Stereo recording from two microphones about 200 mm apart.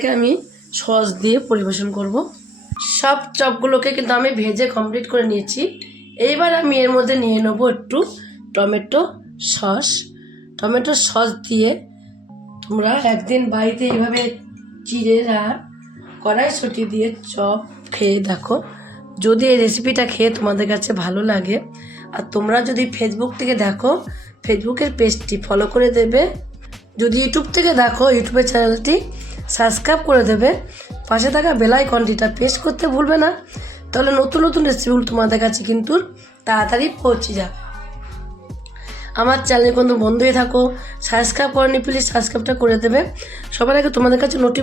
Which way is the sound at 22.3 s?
10° right (ahead or behind).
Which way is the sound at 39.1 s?
10° right (ahead or behind).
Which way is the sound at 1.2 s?
20° right (ahead or behind).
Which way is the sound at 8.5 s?
30° right (ahead or behind).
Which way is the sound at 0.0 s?
45° right (ahead or behind).